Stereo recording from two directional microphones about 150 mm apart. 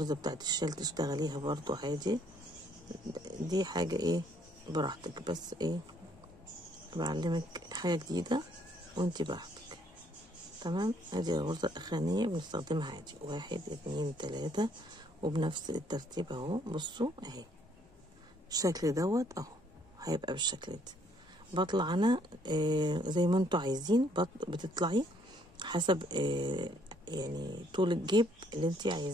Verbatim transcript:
بتاعت الشال تشتغليها برضو عادي، دي حاجة ايه براحتك، بس ايه بعلمك حاجة جديدة وانتي براحتك. تمام. ادي الغرزة الاخرانية بنستخدمها عادي، واحد اتنين تلاتة، وبنفس الترتيب اهو. بصوا اهي الشكل دوت اهو هيبقى بالشكل ده. بطلع انا آه زي ما انتوا عايزين، بتطلعي حسب آه يعني طول الجيب اللي انتي عايزاه.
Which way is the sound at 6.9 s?
30° right (ahead or behind).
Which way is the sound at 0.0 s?
25° right (ahead or behind).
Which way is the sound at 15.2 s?
30° right (ahead or behind).